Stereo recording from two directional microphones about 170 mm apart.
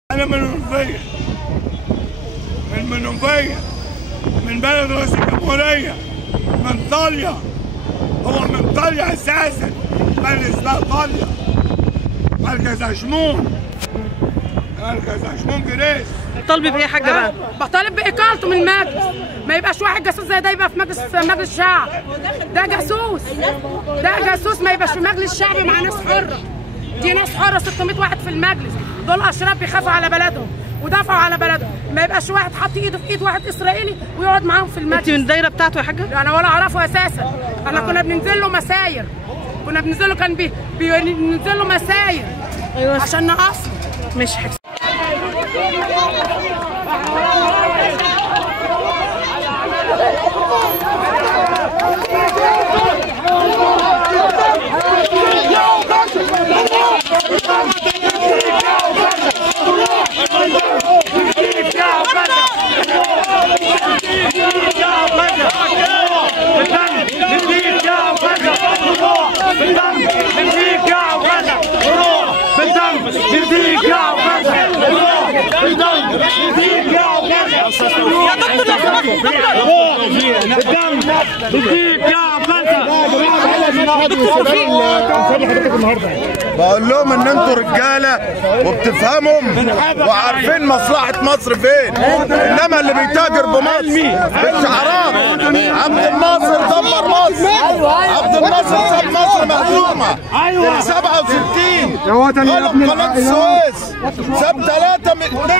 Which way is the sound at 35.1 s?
5° left (ahead or behind).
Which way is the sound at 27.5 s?
5° right (ahead or behind).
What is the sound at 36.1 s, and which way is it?
Speech, 15° right (ahead or behind).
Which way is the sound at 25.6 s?
65° right (ahead or behind).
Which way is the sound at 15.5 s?
10° right (ahead or behind).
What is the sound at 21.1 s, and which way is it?
Speech, 10° right (ahead or behind).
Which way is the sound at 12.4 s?
5° right (ahead or behind).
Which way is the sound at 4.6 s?
10° right (ahead or behind).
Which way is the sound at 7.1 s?
10° right (ahead or behind).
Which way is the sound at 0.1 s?
10° right (ahead or behind).